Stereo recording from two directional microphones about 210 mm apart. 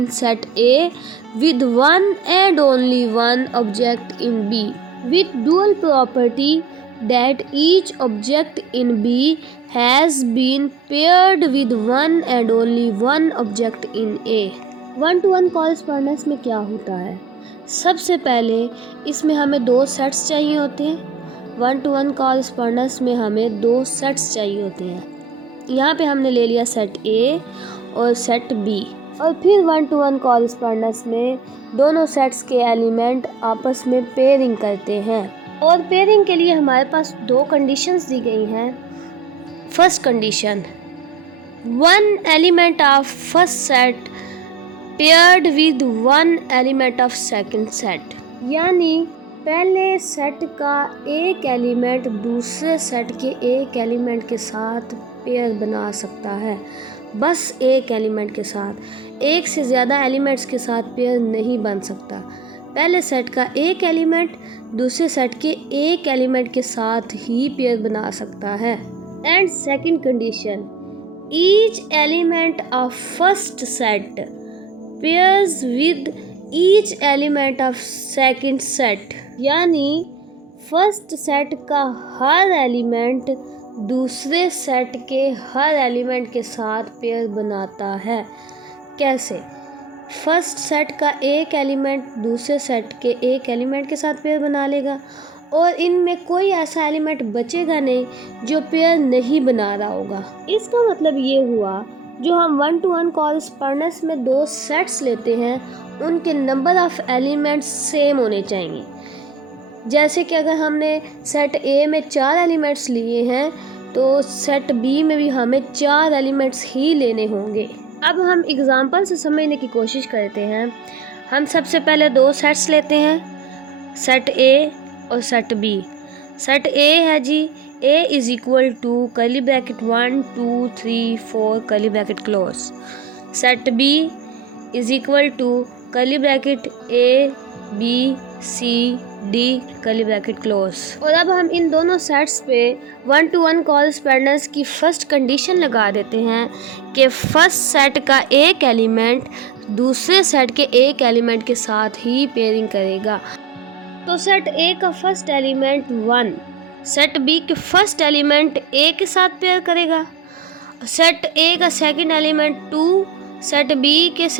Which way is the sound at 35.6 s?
40° right (ahead or behind).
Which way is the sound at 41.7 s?
45° right (ahead or behind).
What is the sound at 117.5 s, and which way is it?
A woman's voice, 50° right (ahead or behind).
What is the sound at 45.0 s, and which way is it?
A woman's voice, 45° right (ahead or behind).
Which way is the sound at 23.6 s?
20° right (ahead or behind).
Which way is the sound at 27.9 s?
20° right (ahead or behind).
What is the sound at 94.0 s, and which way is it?
A woman's voice, 20° right (ahead or behind).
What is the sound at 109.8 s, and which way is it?
A woman's voice, 20° right (ahead or behind).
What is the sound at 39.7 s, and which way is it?
A woman's voice, 45° right (ahead or behind).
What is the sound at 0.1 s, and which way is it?
A woman's voice, 15° right (ahead or behind).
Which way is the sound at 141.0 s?
40° right (ahead or behind).